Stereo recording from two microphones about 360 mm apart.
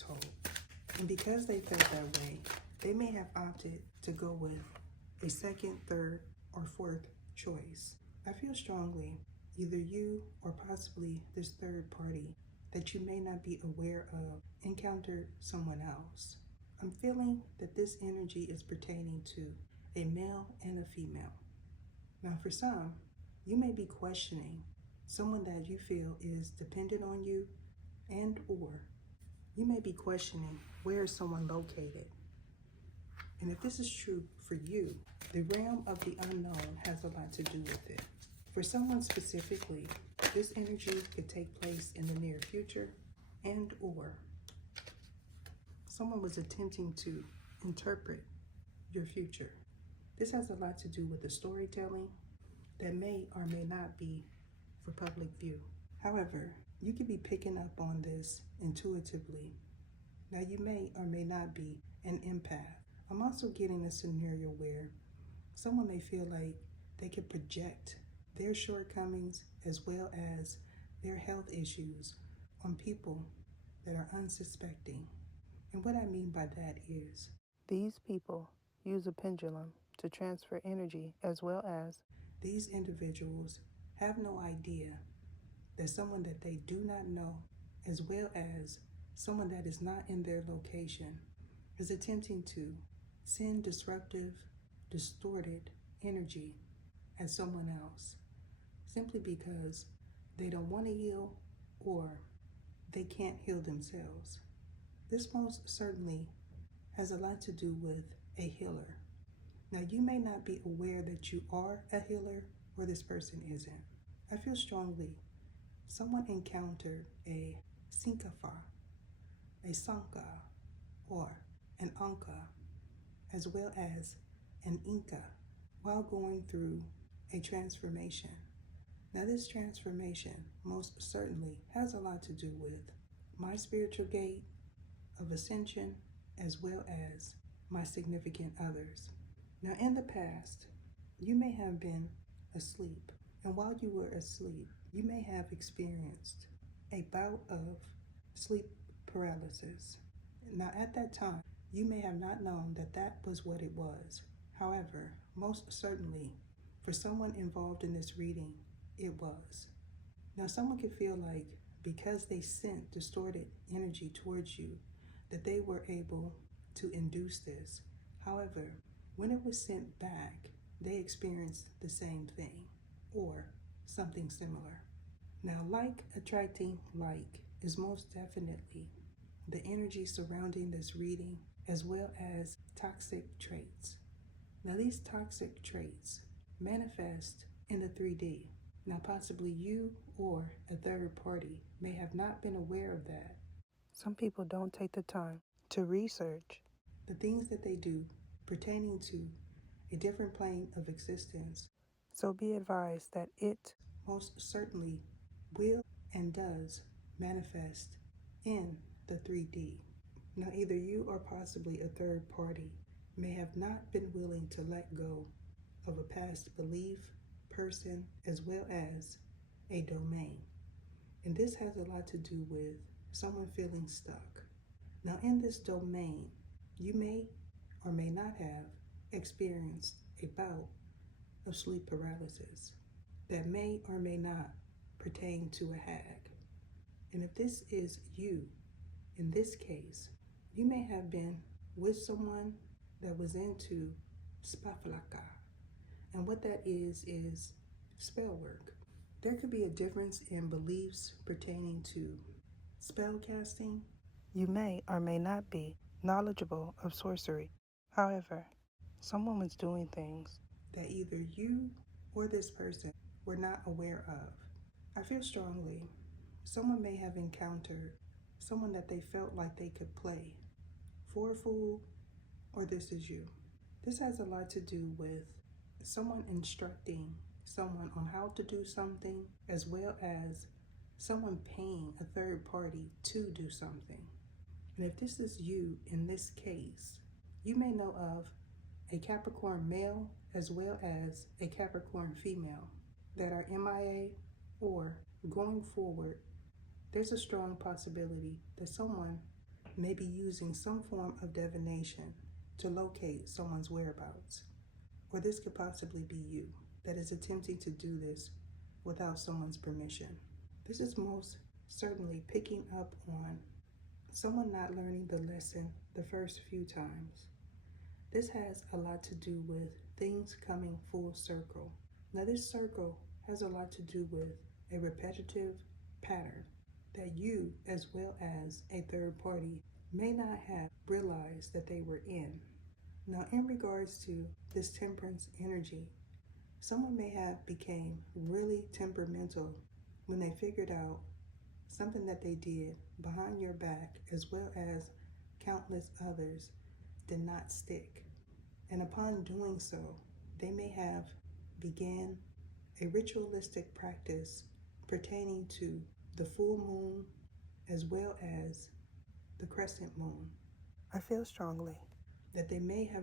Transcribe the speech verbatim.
So, and because they felt that way, they may have opted to go with a second, third, or fourth choice. I feel strongly, either you or possibly this third party that you may not be aware of encountered someone else. I'm feeling that this energy is pertaining to a male and a female. Now for some, you may be questioning someone that you feel is dependent on you, and or you may be questioning where is someone located. And if this is true for you, the realm of the unknown has a lot to do with it. For someone specifically, this energy could take place in the near future, and or someone was attempting to interpret your future. This has a lot to do with the storytelling that may or may not be for public view. However, you could be picking up on this intuitively. Now you may or may not be an empath. I'm also getting a scenario where someone may feel like they could project their shortcomings as well as their health issues on people that are unsuspecting. And what I mean by that is these people use a pendulum to transfer energy, as well as these individuals have no idea that someone that they do not know, as well as someone that is not in their location, is attempting to send disruptive, distorted energy at someone else, simply because they don't want to heal or they can't heal themselves. This most certainly has a lot to do with a healer. Now, you may not be aware that you are a healer or this person isn't. I feel strongly someone encountered a Sinkafa, a Sanka, or an Anka, as well as an Inca, while going through a transformation. Now, this transformation most certainly has a lot to do with my spiritual gate of ascension, as well as my significant others. Now, in the past, you may have been asleep, and while you were asleep, you may have experienced a bout of sleep paralysis. Now, at that time, you may have not known that that was what it was. However, most certainly, for someone involved in this reading, it was. Now, someone could feel like because they sent distorted energy towards you, that they were able to induce this. However, when it was sent back, they experienced the same thing or something similar. Now, like attracting like is most definitely the energy surrounding this reading, as well as toxic traits. Now, these toxic traits manifest in the three D. Now, possibly you or a third party may have not been aware of that. Some people don't take the time to research the things that they do pertaining to a different plane of existence. So be advised that it most certainly will and does manifest in the three D. Now, either you or possibly a third party may have not been willing to let go of a past belief, person, as well as a domain. And this has a lot to do with someone feeling stuck. Now, in this domain, you may or may not have experienced a bout of sleep paralysis that may or may not pertain to a hag. And if this is you, in this case, you may have been with someone that was into spafalaka. And what that is, is spell work. There could be a difference in beliefs pertaining to spell casting. You may or may not be knowledgeable of sorcery. However, someone was doing things that either you or this person were not aware of. I feel strongly someone may have encountered someone that they felt like they could play for a fool, or this is you. This has a lot to do with someone instructing someone on how to do something, as well as someone paying a third party to do something. And if this is you in this case, you may know of a Capricorn male as well as a Capricorn female that are M I A, or going forward, there's a strong possibility that someone may be using some form of divination to locate someone's whereabouts. Or this could possibly be you that is attempting to do this without someone's permission. This is most certainly picking up on someone not learning the lesson the first few times. This has a lot to do with things coming full circle. Now, this circle has a lot to do with a repetitive pattern that you, as well as a third party, may not have realized that they were in. Now, in regards to this temperance energy, someone may have became really temperamental when they figured out something that they did behind your back, as well as countless others, did not stick. And upon doing so, they may have began a ritualistic practice pertaining to the full moon as well as the crescent moon. I feel strongly that they may have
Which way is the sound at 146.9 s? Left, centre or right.
Centre.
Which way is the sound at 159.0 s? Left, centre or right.
Centre.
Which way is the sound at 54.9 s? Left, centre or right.
Centre.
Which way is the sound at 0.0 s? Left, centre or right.
Right.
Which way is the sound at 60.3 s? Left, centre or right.
Centre.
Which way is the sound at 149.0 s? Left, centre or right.
Centre.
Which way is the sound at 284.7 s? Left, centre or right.
Centre.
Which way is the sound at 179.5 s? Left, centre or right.
Centre.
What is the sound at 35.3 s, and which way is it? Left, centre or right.
A woman's voice, centre.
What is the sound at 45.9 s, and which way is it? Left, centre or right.
A woman's voice, centre.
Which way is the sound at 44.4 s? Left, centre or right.
Centre.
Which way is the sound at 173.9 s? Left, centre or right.
Centre.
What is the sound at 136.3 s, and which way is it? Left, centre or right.
A woman's voice, centre.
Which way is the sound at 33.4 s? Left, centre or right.
Centre.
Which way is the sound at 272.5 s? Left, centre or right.
Centre.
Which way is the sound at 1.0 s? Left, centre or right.
Centre.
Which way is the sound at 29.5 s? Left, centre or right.
Centre.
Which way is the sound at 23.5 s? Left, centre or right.
Centre.